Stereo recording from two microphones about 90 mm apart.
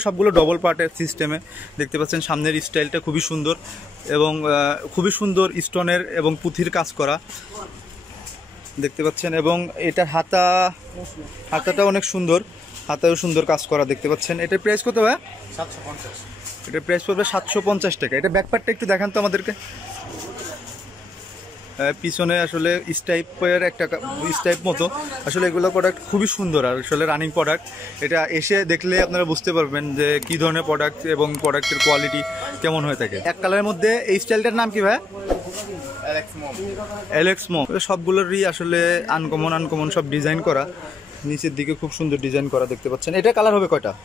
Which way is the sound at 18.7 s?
25° right (ahead or behind).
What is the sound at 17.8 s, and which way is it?
Speech, 30° right (ahead or behind).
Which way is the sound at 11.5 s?
15° right (ahead or behind).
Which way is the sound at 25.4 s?
5° right (ahead or behind).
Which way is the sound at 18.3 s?
40° right (ahead or behind).